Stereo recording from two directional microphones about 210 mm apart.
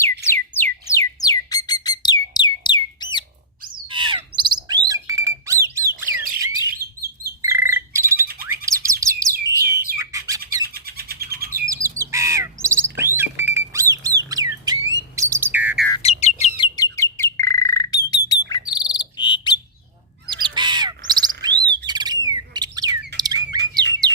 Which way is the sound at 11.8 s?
70° right (ahead or behind).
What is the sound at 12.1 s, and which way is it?
Bird, 15° right (ahead or behind).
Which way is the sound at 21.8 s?
20° right (ahead or behind).